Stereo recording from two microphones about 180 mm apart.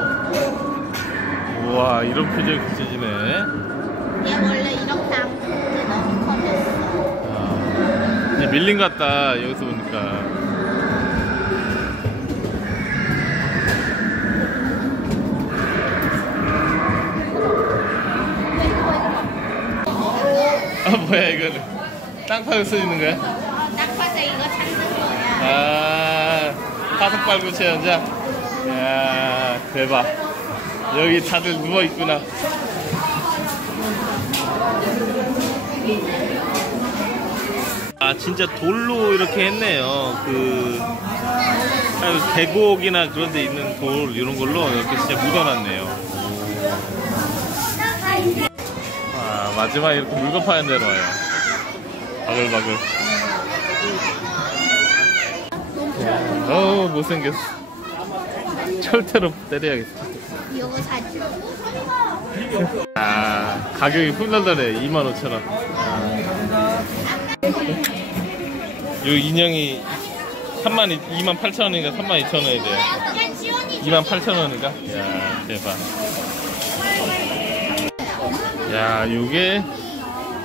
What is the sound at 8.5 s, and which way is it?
Speech, centre (ahead or behind).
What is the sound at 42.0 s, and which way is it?
Speech, 5° left (ahead or behind).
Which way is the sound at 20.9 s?
Centre (ahead or behind).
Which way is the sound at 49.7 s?
20° left (ahead or behind).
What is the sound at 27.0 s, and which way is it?
Speech, centre (ahead or behind).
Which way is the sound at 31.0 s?
5° left (ahead or behind).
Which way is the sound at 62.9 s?
Centre (ahead or behind).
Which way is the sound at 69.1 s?
5° right (ahead or behind).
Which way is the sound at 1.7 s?
15° left (ahead or behind).